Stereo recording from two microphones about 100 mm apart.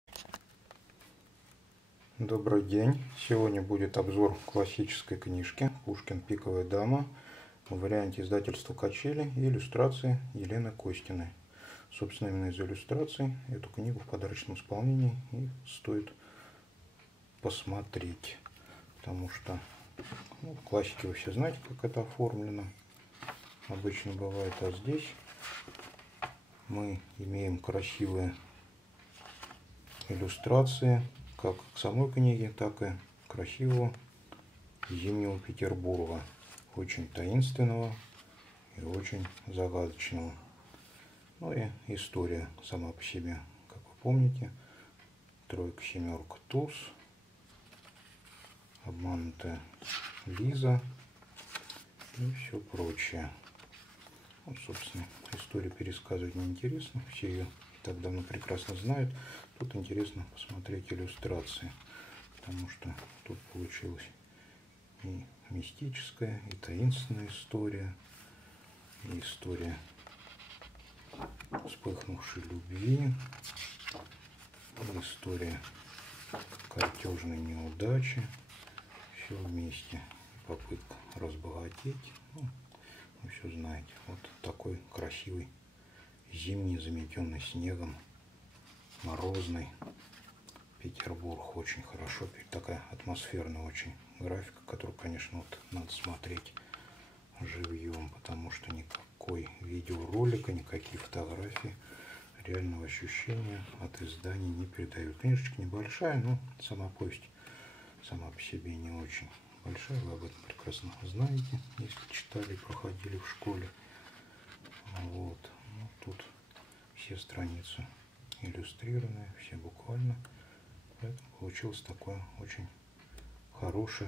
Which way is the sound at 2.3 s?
5° right (ahead or behind).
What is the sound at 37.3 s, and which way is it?
Speech, 5° right (ahead or behind).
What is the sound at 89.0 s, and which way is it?
Speech, centre (ahead or behind).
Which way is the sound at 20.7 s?
10° right (ahead or behind).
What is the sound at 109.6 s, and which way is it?
Speech, centre (ahead or behind).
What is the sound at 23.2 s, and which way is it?
Speech, 10° left (ahead or behind).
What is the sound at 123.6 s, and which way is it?
Speech, 5° left (ahead or behind).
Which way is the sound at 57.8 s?
15° left (ahead or behind).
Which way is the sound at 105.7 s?
Centre (ahead or behind).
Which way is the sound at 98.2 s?
15° left (ahead or behind).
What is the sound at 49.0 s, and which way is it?
Speech, 20° left (ahead or behind).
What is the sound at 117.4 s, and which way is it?
Speech, 20° left (ahead or behind).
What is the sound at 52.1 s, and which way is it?
Speech, 5° left (ahead or behind).